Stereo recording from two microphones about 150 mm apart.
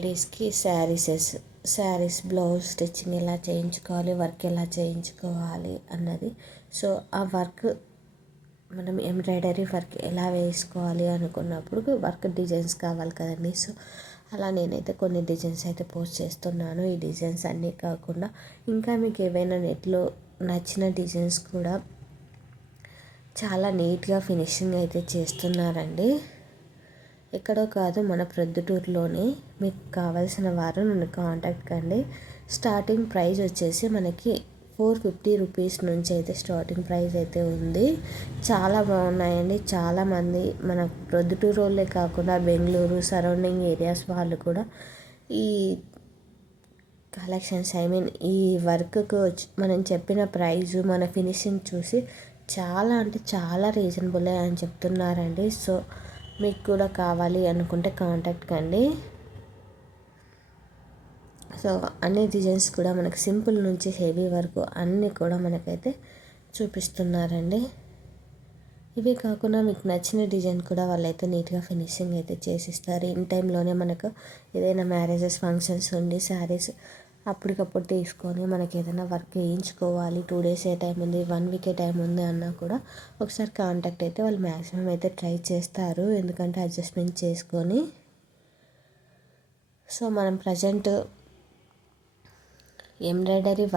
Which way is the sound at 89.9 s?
20° right (ahead or behind).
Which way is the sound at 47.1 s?
15° right (ahead or behind).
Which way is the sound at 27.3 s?
20° right (ahead or behind).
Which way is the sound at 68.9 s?
20° right (ahead or behind).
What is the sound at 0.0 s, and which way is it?
A woman's voice, 25° right (ahead or behind).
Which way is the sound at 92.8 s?
30° right (ahead or behind).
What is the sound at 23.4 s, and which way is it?
Speech, 20° right (ahead or behind).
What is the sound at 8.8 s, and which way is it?
A woman's voice, 15° right (ahead or behind).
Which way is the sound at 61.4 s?
15° right (ahead or behind).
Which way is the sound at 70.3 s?
20° right (ahead or behind).